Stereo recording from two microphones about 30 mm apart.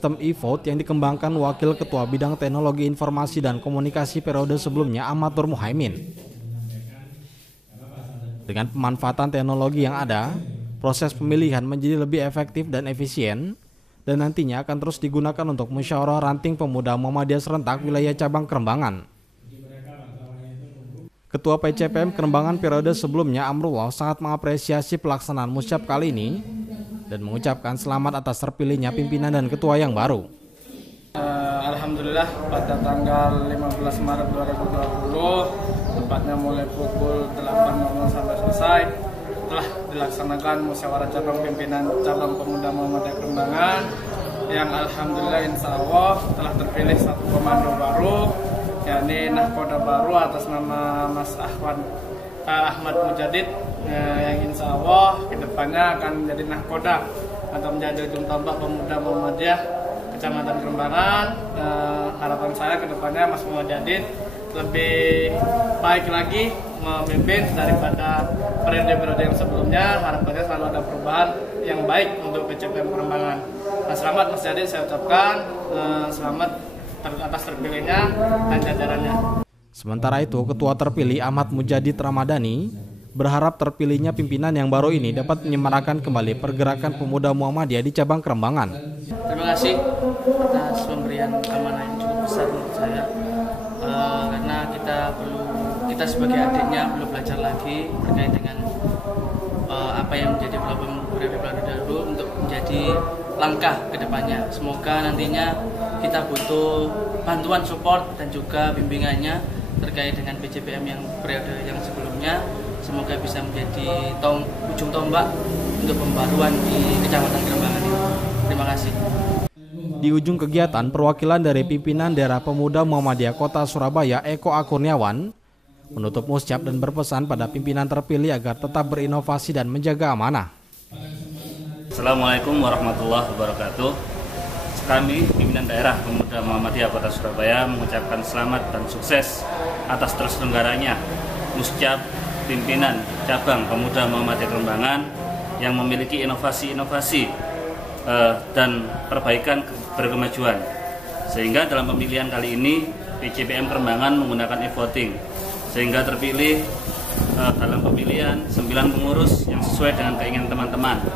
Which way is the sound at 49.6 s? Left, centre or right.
Centre.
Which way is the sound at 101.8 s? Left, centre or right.
Centre.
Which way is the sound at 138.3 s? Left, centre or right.
Centre.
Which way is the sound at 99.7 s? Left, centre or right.
Centre.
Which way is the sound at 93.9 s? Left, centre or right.
Centre.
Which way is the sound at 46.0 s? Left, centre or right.
Centre.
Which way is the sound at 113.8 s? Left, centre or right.
Centre.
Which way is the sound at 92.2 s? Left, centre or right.
Centre.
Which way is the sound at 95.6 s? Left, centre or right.
Centre.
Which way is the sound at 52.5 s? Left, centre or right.
Centre.